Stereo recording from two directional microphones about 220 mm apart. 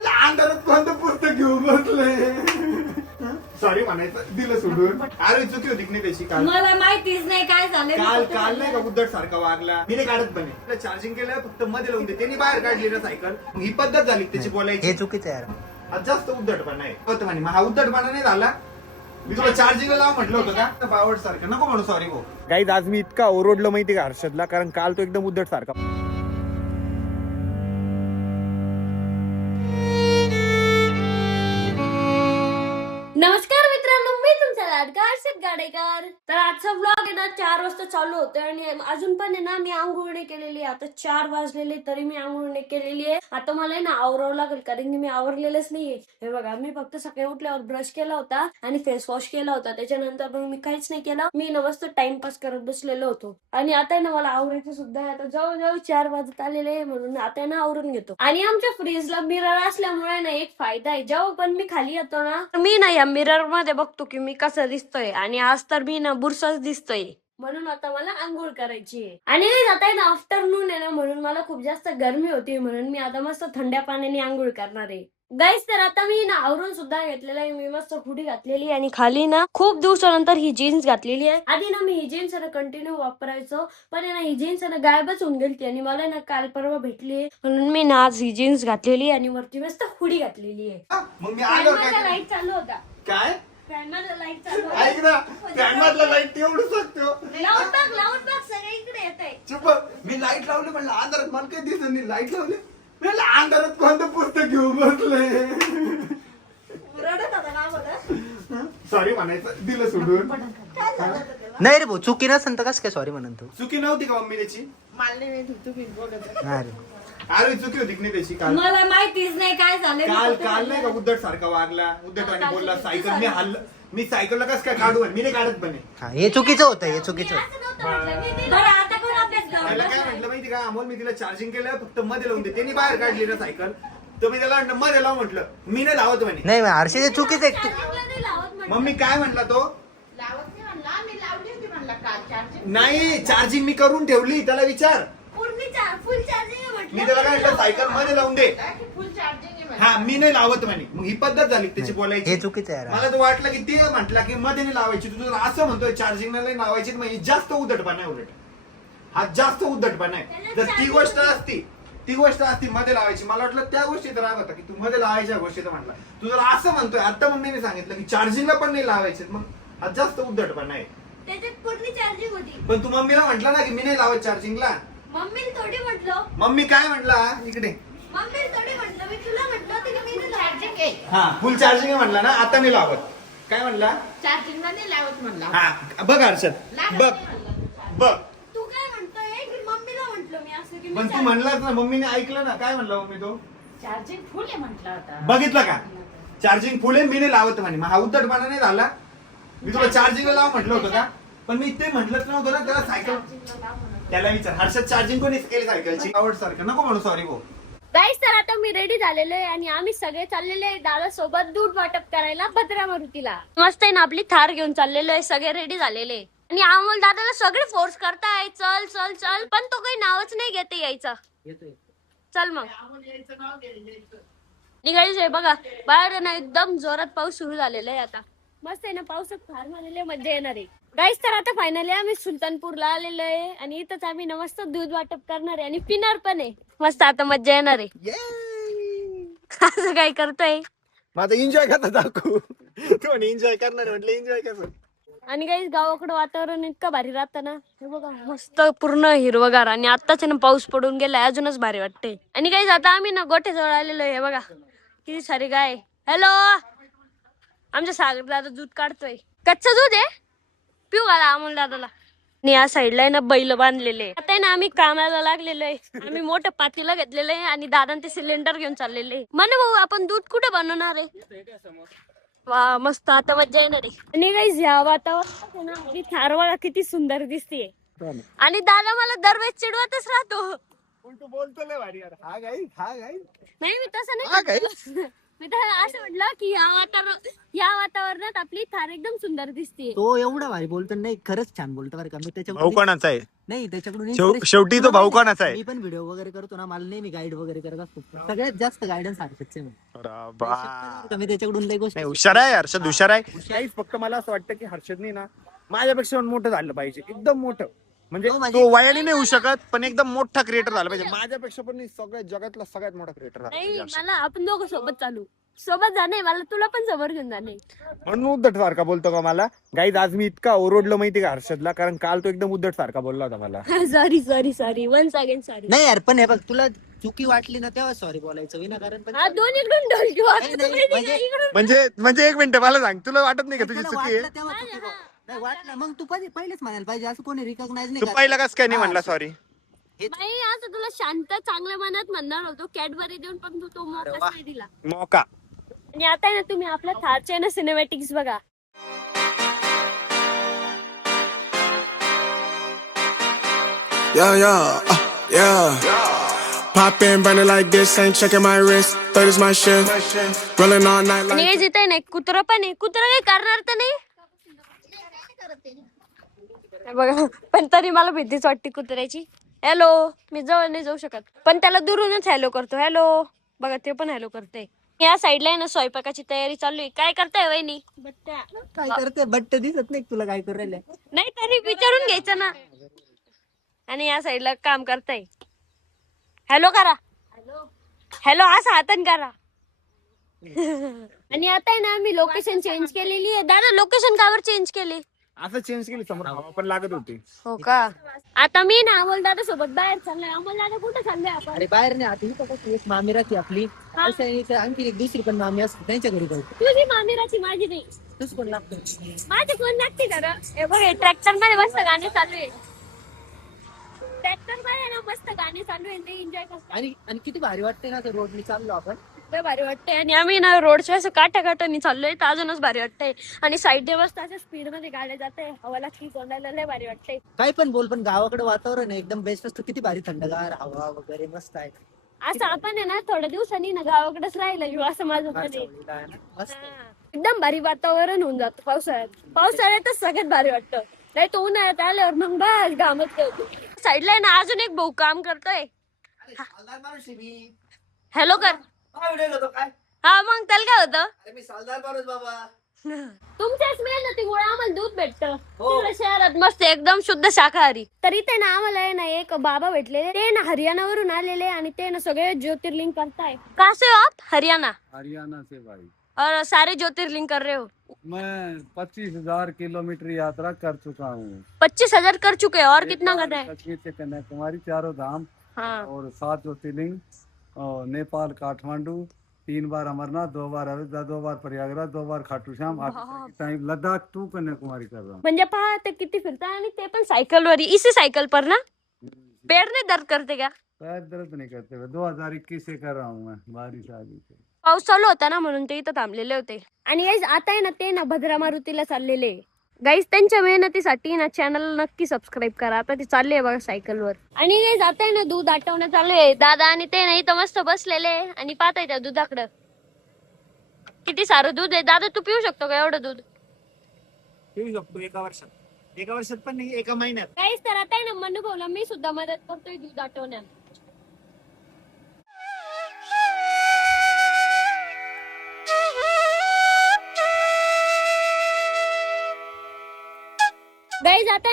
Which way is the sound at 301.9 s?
5° left (ahead or behind).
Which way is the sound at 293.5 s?
10° left (ahead or behind).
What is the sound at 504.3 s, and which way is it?
A woman's voice, 15° right (ahead or behind).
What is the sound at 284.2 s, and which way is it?
Speech, 10° right (ahead or behind).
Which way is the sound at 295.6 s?
15° left (ahead or behind).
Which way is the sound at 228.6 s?
10° left (ahead or behind).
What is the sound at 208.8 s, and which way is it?
A woman's voice, 10° left (ahead or behind).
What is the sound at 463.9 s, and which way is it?
A woman's voice, centre (ahead or behind).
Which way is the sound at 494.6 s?
10° left (ahead or behind).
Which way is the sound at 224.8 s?
15° left (ahead or behind).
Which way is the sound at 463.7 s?
10° right (ahead or behind).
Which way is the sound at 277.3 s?
10° left (ahead or behind).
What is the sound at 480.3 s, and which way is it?
Speech, 15° left (ahead or behind).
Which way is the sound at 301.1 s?
25° left (ahead or behind).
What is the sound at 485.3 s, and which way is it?
A woman's voice, 10° left (ahead or behind).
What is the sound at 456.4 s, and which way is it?
A woman's voice, centre (ahead or behind).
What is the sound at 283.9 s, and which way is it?
A woman's voice, 10° left (ahead or behind).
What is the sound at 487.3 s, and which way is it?
A woman's voice, centre (ahead or behind).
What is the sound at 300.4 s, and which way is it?
Speech, 5° left (ahead or behind).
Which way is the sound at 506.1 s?
5° left (ahead or behind).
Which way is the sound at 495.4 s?
5° right (ahead or behind).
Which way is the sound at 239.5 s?
Centre (ahead or behind).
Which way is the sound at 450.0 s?
5° left (ahead or behind).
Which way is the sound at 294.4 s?
Centre (ahead or behind).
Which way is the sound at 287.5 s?
5° left (ahead or behind).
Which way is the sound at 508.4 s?
Centre (ahead or behind).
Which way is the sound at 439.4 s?
15° left (ahead or behind).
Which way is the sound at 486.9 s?
35° left (ahead or behind).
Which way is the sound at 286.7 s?
25° right (ahead or behind).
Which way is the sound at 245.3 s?
5° left (ahead or behind).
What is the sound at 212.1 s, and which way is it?
A woman's voice, 10° left (ahead or behind).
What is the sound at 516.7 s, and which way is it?
A man's voice, 40° left (ahead or behind).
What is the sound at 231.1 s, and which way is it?
A woman's voice, 10° left (ahead or behind).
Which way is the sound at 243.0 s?
40° right (ahead or behind).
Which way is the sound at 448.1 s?
10° left (ahead or behind).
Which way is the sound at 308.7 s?
15° right (ahead or behind).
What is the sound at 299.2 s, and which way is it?
Speech, centre (ahead or behind).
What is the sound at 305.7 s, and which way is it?
Speech, 15° left (ahead or behind).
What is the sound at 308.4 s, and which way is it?
Speech, 5° left (ahead or behind).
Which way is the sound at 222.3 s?
10° left (ahead or behind).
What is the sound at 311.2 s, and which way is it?
Speech, 20° left (ahead or behind).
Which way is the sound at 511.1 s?
5° right (ahead or behind).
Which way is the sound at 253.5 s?
10° left (ahead or behind).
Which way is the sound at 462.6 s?
10° left (ahead or behind).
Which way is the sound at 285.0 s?
15° left (ahead or behind).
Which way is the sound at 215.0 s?
10° left (ahead or behind).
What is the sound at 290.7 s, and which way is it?
A woman's voice, 10° left (ahead or behind).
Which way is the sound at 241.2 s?
15° left (ahead or behind).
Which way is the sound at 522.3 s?
Centre (ahead or behind).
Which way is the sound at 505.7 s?
35° right (ahead or behind).